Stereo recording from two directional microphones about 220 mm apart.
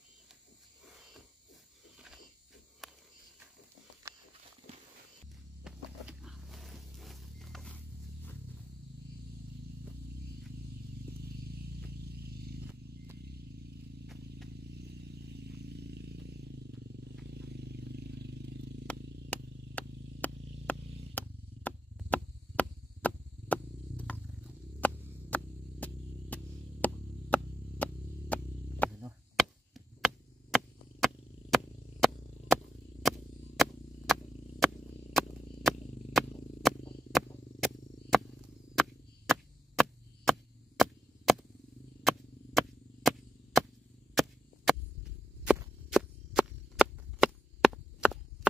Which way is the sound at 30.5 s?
Centre (ahead or behind).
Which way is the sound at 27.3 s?
5° left (ahead or behind).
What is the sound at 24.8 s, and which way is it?
Hum, 5° left (ahead or behind).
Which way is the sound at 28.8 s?
5° left (ahead or behind).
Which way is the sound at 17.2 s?
50° right (ahead or behind).